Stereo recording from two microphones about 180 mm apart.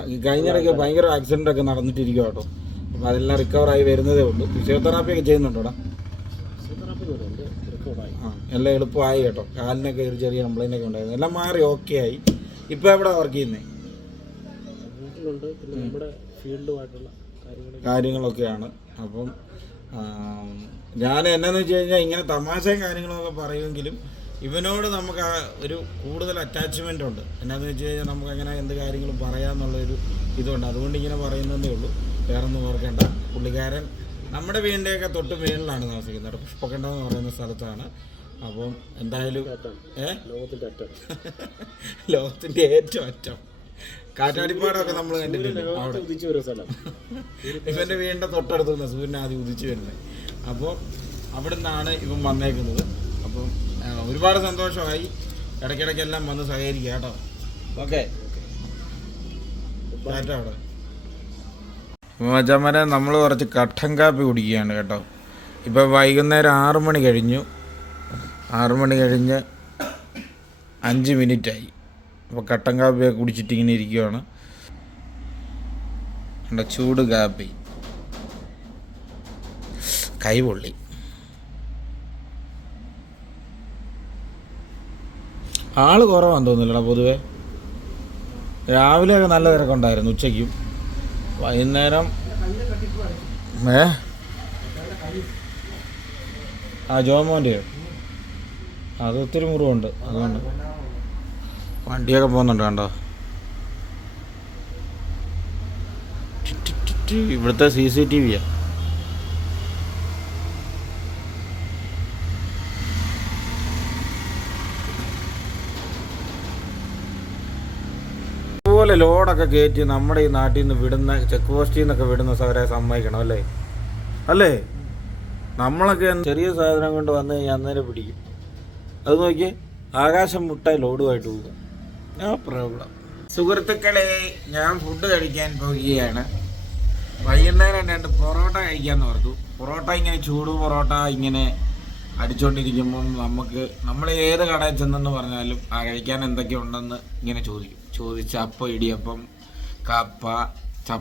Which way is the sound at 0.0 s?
5° right (ahead or behind).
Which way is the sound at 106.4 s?
5° right (ahead or behind).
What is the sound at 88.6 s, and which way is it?
A man's voice, 45° right (ahead or behind).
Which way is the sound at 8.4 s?
5° right (ahead or behind).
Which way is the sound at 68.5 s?
20° right (ahead or behind).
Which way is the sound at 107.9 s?
10° right (ahead or behind).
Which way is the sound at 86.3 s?
50° right (ahead or behind).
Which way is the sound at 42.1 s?
5° right (ahead or behind).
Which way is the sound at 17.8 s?
5° right (ahead or behind).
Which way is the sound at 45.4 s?
15° left (ahead or behind).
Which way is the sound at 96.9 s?
40° right (ahead or behind).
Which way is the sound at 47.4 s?
5° right (ahead or behind).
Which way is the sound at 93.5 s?
25° right (ahead or behind).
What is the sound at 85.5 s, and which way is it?
Speech, 50° right (ahead or behind).